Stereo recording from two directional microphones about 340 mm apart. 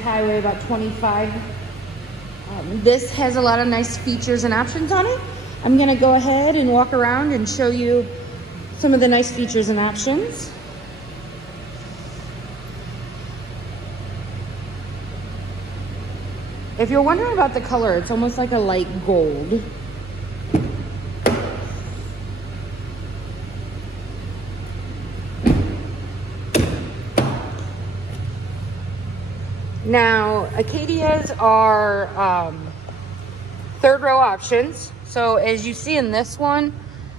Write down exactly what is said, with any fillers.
Highway about twenty-five. Um, this has a lot of nice features and options on it. I'm gonna go ahead and walk around and show you some of the nice features and options. If you're wondering about the color, it's almost like a light gold. Now, Acadias are um, third row options. So as you see in this one,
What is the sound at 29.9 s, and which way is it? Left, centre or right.
Speech, centre.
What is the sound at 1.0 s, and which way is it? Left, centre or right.
A woman's voice, left.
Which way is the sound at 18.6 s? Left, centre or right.
Centre.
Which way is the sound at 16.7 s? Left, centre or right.
Centre.